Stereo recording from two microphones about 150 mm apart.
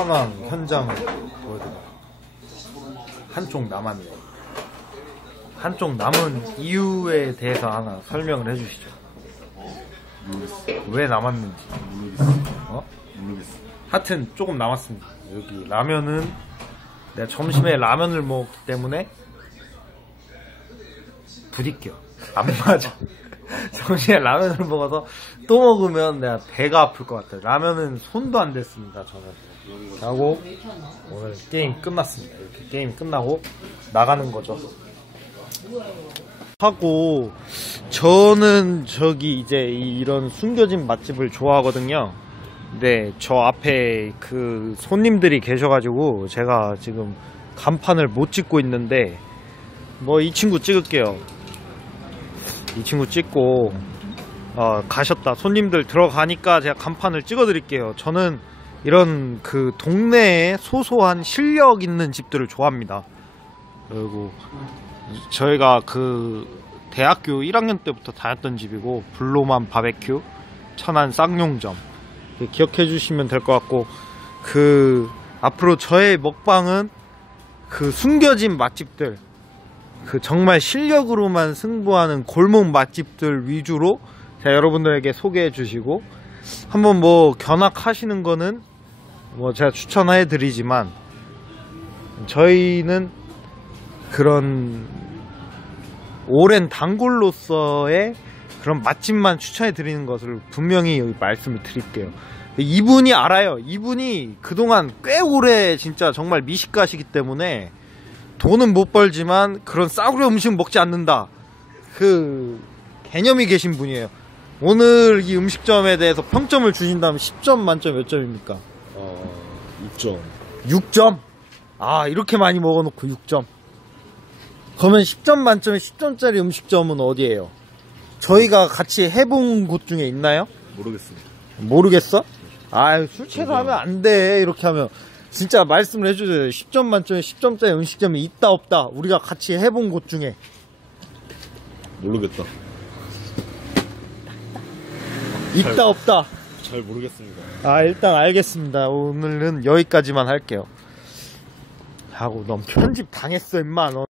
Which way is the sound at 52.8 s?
10° left (ahead or behind).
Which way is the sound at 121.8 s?
5° right (ahead or behind).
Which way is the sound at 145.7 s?
45° right (ahead or behind).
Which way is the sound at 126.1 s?
30° right (ahead or behind).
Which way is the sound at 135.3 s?
20° right (ahead or behind).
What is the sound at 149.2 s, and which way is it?
Speech, 5° left (ahead or behind).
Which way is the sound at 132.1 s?
25° right (ahead or behind).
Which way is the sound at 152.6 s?
15° left (ahead or behind).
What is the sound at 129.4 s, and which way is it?
Speech, 35° right (ahead or behind).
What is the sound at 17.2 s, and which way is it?
Speech, 10° left (ahead or behind).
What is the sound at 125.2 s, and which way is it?
Speech, 20° right (ahead or behind).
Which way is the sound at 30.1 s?
20° left (ahead or behind).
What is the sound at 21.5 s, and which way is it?
Speech, 10° left (ahead or behind).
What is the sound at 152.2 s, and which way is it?
Speech, centre (ahead or behind).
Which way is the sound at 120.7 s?
20° right (ahead or behind).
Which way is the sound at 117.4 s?
30° right (ahead or behind).